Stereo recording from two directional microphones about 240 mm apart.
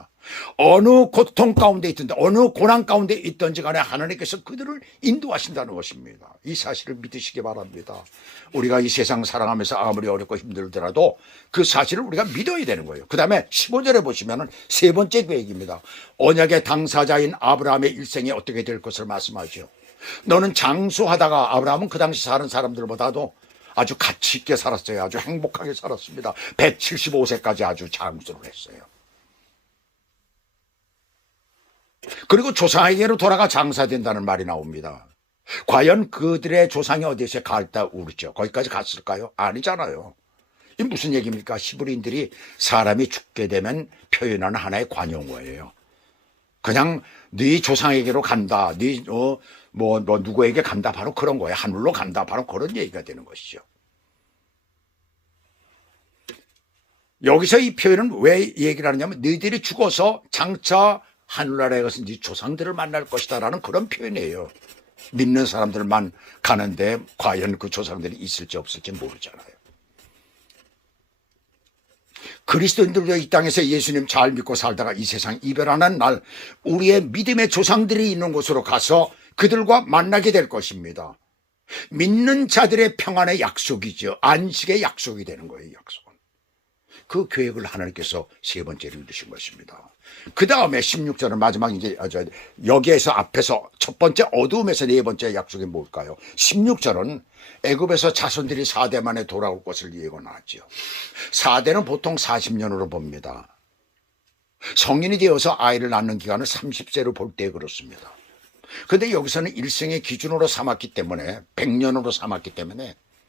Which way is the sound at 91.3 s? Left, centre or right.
Centre.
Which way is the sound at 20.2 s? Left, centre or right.
Centre.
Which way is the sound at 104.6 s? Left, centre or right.
Centre.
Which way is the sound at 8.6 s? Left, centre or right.
Centre.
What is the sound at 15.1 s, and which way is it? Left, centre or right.
Speech, centre.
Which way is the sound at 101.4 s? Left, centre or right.
Centre.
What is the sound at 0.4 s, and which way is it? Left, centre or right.
Speech, centre.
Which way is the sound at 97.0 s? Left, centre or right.
Centre.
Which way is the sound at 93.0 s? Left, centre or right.
Centre.